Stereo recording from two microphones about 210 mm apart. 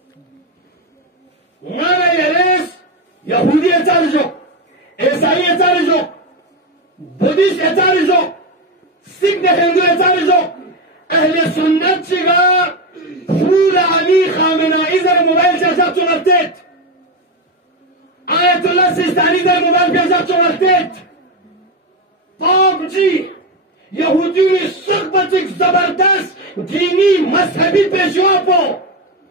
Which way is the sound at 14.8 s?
50° left (ahead or behind).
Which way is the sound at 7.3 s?
50° left (ahead or behind).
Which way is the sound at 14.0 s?
45° left (ahead or behind).